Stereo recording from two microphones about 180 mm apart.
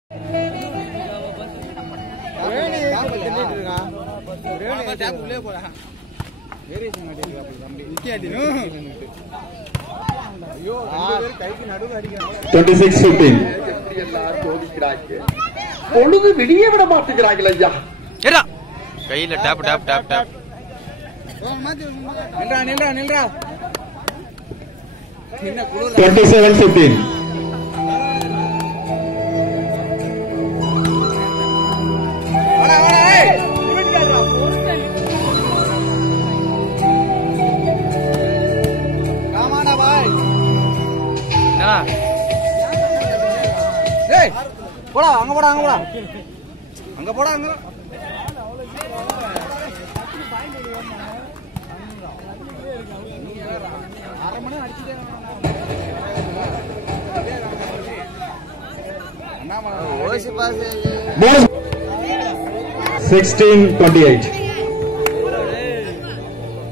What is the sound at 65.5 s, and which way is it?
Music, 70° left (ahead or behind).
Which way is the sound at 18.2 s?
5° left (ahead or behind).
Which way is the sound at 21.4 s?
75° left (ahead or behind).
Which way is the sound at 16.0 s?
50° right (ahead or behind).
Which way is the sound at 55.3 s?
50° right (ahead or behind).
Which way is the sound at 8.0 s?
70° left (ahead or behind).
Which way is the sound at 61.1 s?
50° right (ahead or behind).